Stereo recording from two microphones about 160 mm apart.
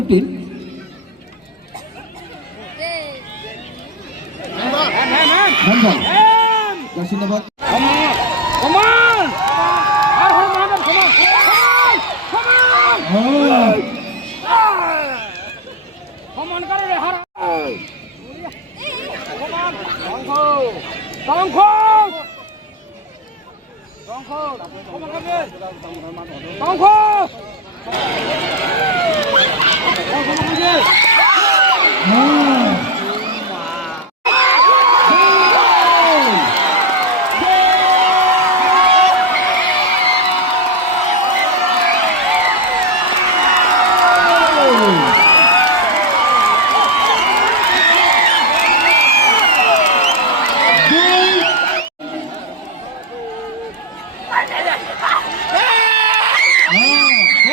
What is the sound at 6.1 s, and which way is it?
Bleat, 50° right (ahead or behind).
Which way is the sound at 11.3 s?
25° right (ahead or behind).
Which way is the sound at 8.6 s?
10° right (ahead or behind).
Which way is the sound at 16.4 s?
30° right (ahead or behind).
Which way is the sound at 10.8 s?
20° right (ahead or behind).